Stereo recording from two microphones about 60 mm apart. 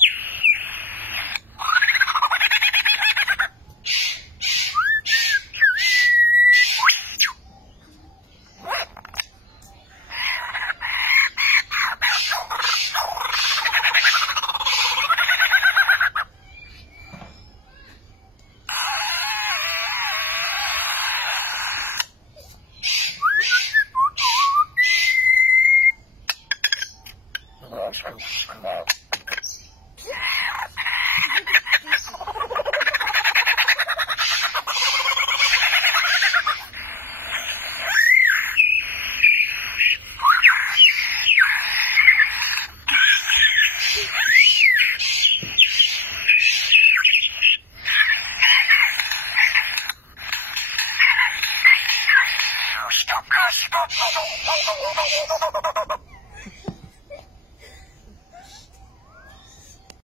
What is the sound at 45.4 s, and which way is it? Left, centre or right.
Bird, right.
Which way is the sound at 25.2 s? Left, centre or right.
Right.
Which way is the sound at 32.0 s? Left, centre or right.
Right.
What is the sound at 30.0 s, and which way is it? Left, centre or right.
Chicken, right.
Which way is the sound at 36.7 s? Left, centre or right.
Right.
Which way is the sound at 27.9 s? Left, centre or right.
Right.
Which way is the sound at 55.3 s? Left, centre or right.
Right.